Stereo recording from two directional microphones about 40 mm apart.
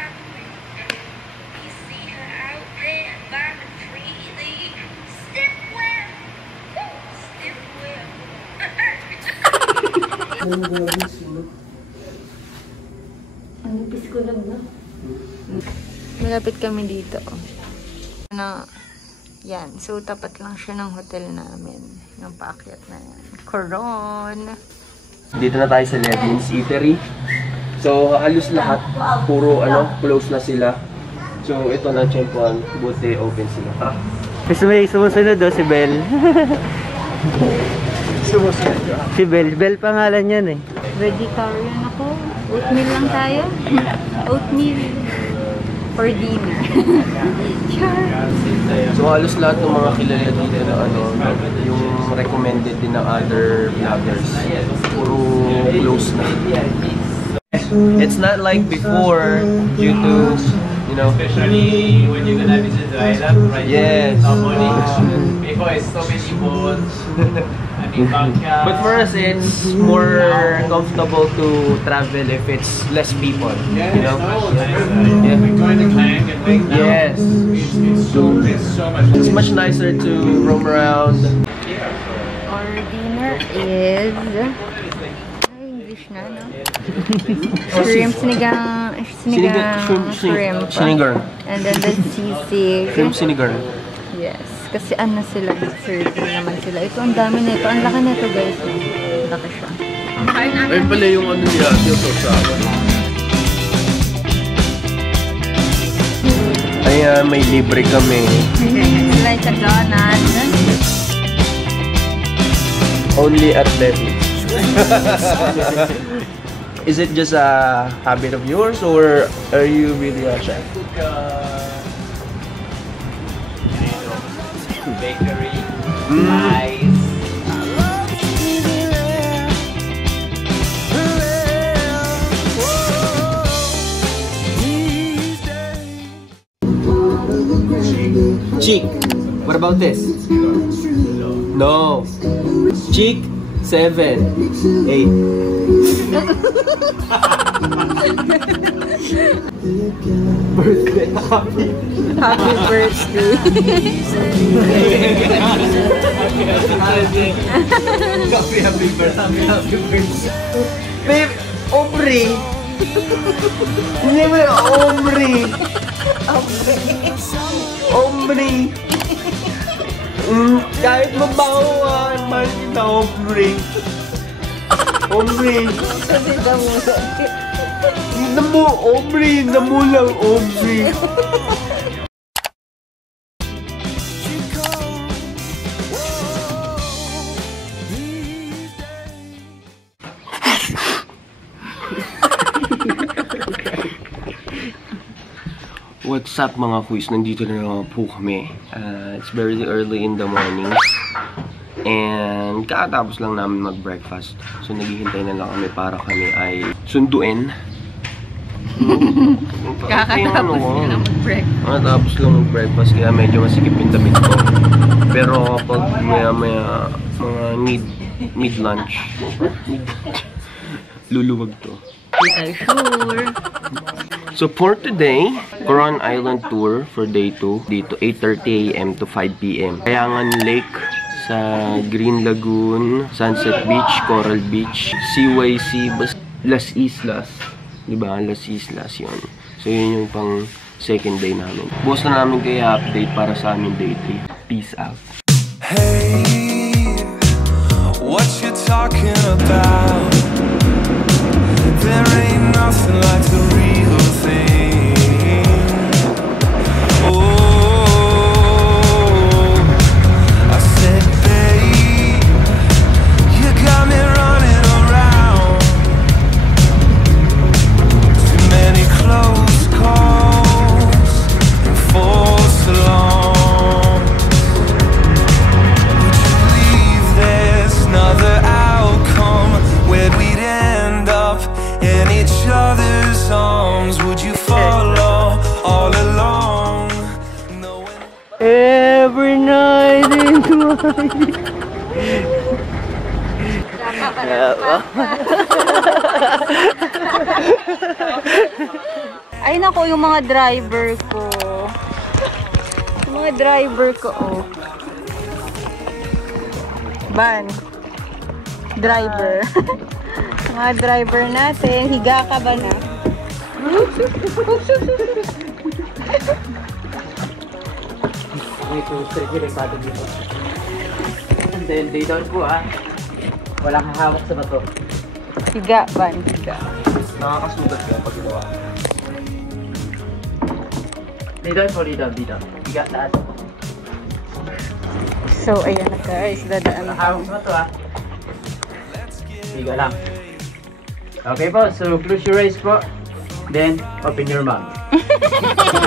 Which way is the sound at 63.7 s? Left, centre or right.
Left.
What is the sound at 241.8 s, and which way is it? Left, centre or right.
Speech, centre.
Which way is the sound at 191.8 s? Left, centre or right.
Centre.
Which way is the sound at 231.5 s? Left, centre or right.
Centre.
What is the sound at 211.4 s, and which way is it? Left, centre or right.
Speech, left.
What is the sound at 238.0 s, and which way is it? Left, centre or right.
Speech, centre.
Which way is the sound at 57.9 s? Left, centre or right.
Left.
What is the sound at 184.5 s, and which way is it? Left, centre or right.
Music, centre.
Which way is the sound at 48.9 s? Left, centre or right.
Centre.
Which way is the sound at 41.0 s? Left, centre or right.
Centre.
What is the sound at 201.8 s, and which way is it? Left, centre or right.
Speech, centre.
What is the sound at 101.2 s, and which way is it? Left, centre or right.
Music, centre.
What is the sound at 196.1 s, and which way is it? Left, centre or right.
Speech, centre.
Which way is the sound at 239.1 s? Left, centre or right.
Left.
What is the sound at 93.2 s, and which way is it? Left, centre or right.
A man's voice, centre.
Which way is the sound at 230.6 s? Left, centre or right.
Centre.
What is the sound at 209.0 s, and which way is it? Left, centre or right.
Speech, centre.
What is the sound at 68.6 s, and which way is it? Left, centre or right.
Speech, left.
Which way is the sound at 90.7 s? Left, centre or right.
Centre.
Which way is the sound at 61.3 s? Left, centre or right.
Centre.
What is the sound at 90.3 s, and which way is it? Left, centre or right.
Speech, centre.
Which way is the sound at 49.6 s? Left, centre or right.
Centre.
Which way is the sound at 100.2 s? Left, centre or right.
Centre.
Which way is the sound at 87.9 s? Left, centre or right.
Centre.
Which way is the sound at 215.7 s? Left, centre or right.
Centre.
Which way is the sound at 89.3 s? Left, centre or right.
Centre.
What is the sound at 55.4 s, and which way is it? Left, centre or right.
Vehicle, centre.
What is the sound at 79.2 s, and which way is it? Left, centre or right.
Speech, left.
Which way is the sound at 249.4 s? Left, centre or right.
Centre.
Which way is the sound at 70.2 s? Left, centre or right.
Centre.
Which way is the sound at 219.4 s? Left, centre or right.
Centre.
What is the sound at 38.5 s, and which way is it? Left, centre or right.
Speech, centre.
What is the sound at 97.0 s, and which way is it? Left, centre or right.
Speech, centre.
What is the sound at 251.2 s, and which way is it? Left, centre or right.
Music, left.